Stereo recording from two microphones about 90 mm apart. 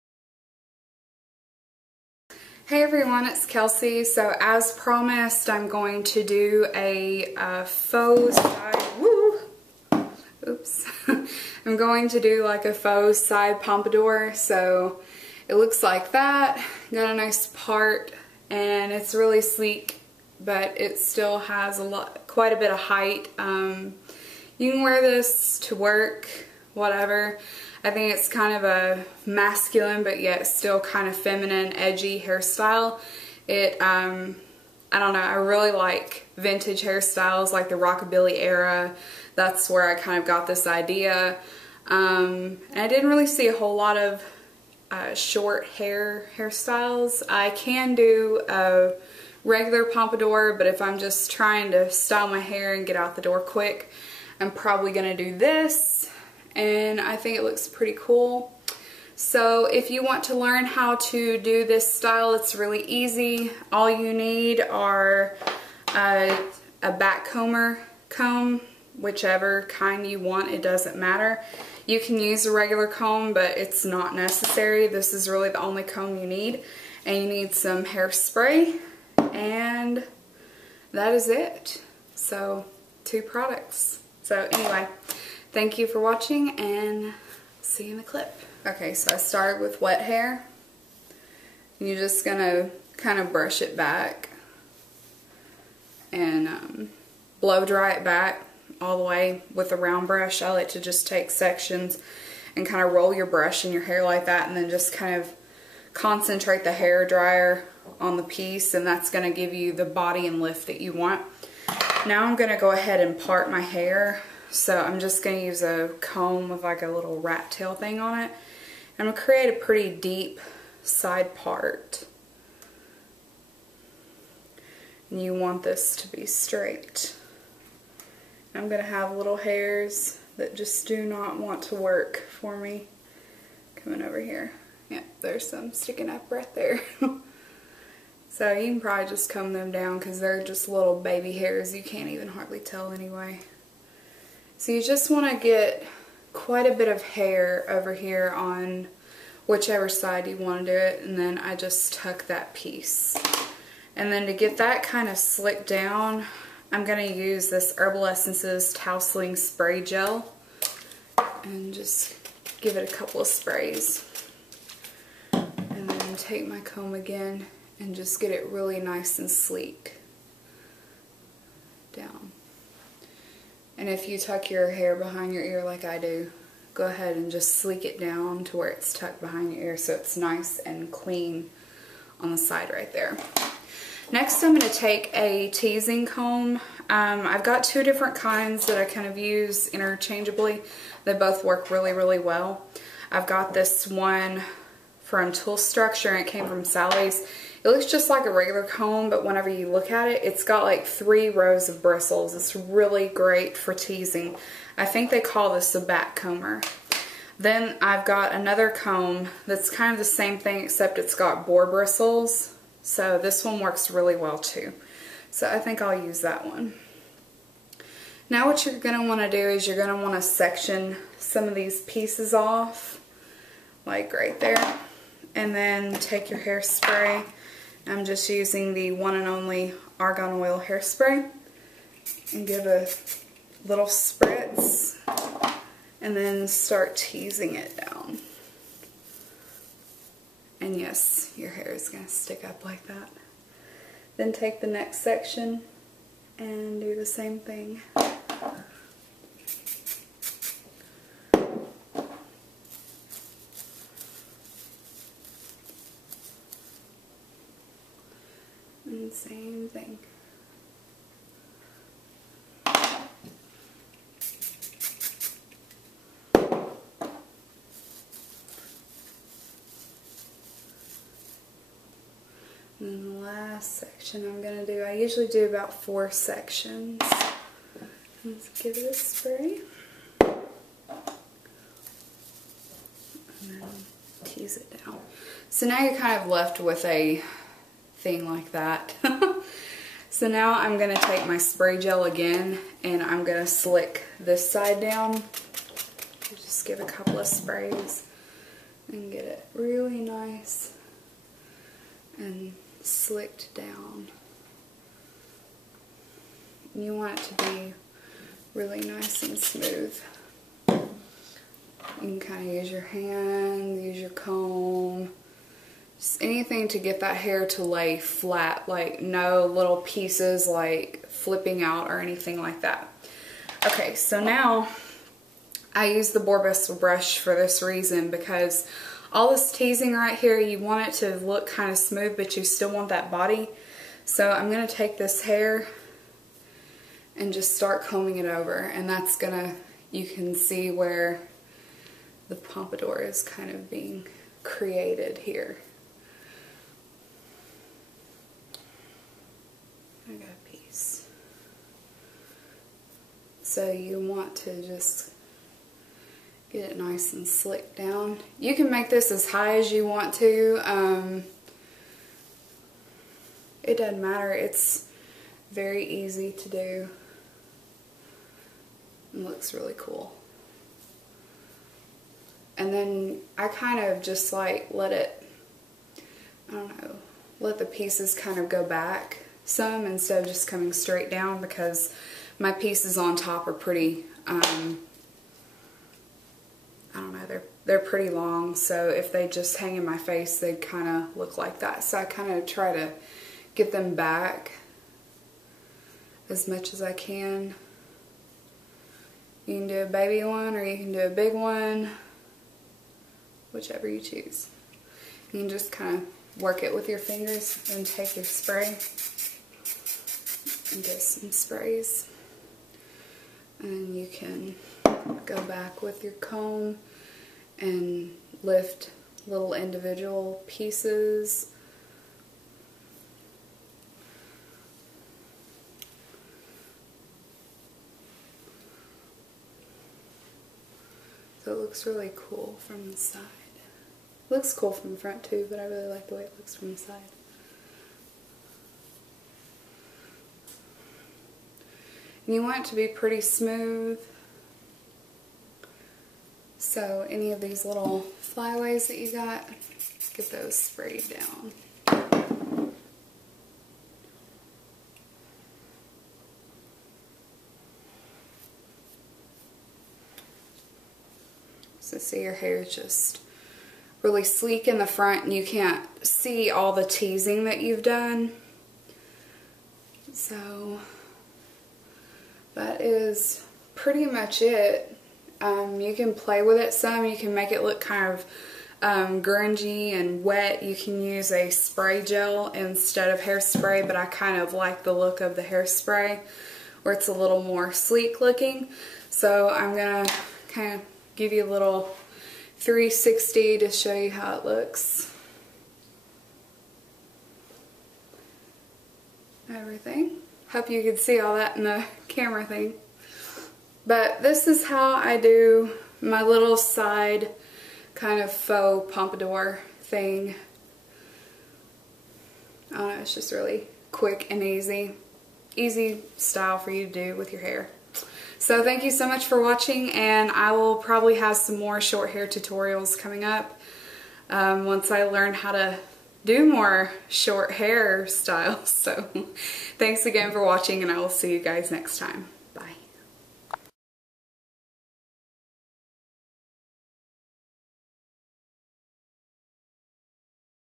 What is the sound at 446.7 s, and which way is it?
Speech, 5° right (ahead or behind).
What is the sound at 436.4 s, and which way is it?
Speech, 5° right (ahead or behind).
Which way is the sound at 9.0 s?
5° right (ahead or behind).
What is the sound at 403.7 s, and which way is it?
Speech, 10° right (ahead or behind).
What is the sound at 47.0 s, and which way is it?
Speech, centre (ahead or behind).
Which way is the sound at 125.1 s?
Centre (ahead or behind).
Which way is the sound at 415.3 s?
5° right (ahead or behind).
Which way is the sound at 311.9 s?
15° right (ahead or behind).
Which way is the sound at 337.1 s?
5° right (ahead or behind).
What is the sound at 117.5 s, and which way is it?
Speech, 5° right (ahead or behind).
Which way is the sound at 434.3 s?
5° right (ahead or behind).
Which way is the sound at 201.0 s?
20° right (ahead or behind).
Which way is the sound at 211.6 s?
10° right (ahead or behind).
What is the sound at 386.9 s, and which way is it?
A woman's voice, 5° right (ahead or behind).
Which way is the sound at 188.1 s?
Centre (ahead or behind).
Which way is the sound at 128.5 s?
10° right (ahead or behind).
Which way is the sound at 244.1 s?
10° right (ahead or behind).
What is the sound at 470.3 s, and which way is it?
A woman's voice, 5° right (ahead or behind).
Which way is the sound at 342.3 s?
5° right (ahead or behind).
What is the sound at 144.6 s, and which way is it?
Speech, 5° right (ahead or behind).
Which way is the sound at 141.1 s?
Centre (ahead or behind).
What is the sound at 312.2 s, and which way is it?
A woman's voice, 5° right (ahead or behind).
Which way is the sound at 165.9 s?
25° right (ahead or behind).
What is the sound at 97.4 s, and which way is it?
Speech, centre (ahead or behind).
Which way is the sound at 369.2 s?
5° right (ahead or behind).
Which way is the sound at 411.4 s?
10° right (ahead or behind).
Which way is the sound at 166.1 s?
5° right (ahead or behind).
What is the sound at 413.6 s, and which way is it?
Speech, centre (ahead or behind).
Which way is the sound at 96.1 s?
5° right (ahead or behind).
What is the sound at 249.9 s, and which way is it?
Rub, centre (ahead or behind).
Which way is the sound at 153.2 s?
15° right (ahead or behind).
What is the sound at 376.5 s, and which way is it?
A woman's voice, 10° right (ahead or behind).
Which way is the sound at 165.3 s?
10° right (ahead or behind).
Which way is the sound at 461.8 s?
Centre (ahead or behind).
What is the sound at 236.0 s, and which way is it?
Speech, 5° right (ahead or behind).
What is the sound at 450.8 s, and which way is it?
Speech, 15° right (ahead or behind).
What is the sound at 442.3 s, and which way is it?
Speech, 5° right (ahead or behind).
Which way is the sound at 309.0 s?
Centre (ahead or behind).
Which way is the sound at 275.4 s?
10° right (ahead or behind).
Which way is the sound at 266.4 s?
10° right (ahead or behind).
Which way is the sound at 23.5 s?
Centre (ahead or behind).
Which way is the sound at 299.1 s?
10° right (ahead or behind).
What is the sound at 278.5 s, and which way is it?
Speech, centre (ahead or behind).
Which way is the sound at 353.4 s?
5° right (ahead or behind).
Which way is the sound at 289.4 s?
Centre (ahead or behind).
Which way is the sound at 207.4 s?
Centre (ahead or behind).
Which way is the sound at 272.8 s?
5° right (ahead or behind).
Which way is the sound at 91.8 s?
Centre (ahead or behind).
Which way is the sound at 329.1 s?
Centre (ahead or behind).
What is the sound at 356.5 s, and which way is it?
A woman's voice, 5° right (ahead or behind).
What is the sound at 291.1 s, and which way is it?
Speech, 5° right (ahead or behind).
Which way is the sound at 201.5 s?
5° right (ahead or behind).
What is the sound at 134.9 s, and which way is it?
Speech, centre (ahead or behind).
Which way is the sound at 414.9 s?
15° right (ahead or behind).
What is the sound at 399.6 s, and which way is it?
Speech, 5° right (ahead or behind).